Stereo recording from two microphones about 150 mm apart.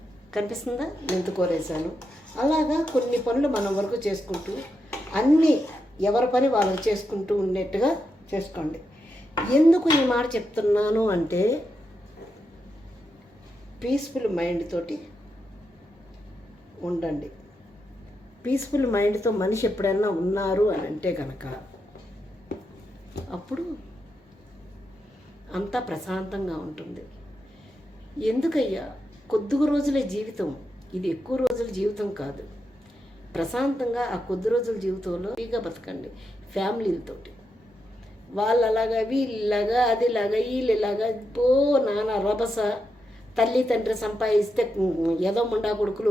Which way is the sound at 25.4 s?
Centre (ahead or behind).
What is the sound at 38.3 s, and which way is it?
Speech, centre (ahead or behind).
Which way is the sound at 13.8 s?
5° left (ahead or behind).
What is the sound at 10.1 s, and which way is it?
Speech, 5° left (ahead or behind).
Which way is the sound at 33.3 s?
5° left (ahead or behind).